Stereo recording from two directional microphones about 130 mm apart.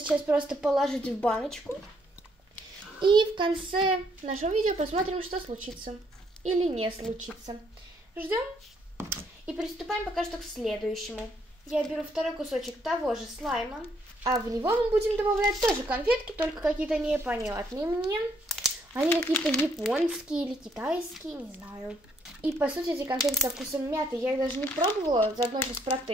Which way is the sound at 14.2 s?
25° right (ahead or behind).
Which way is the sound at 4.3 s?
65° right (ahead or behind).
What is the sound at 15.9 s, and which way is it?
Speech, 10° right (ahead or behind).